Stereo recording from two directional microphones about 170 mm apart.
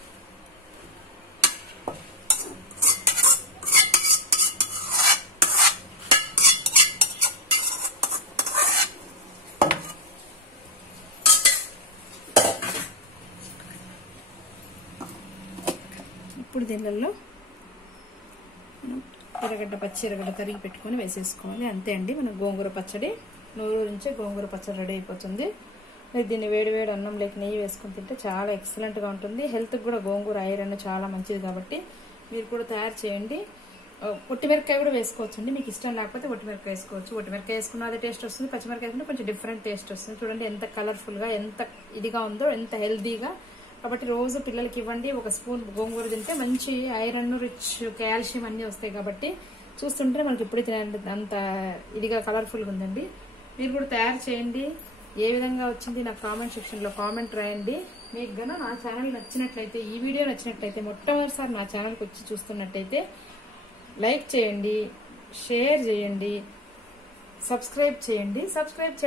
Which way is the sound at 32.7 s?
25° left (ahead or behind).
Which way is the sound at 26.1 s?
20° left (ahead or behind).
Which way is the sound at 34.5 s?
25° left (ahead or behind).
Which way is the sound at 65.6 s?
35° left (ahead or behind).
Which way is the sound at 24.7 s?
20° left (ahead or behind).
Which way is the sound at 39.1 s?
10° left (ahead or behind).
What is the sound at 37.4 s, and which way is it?
Speech, 15° left (ahead or behind).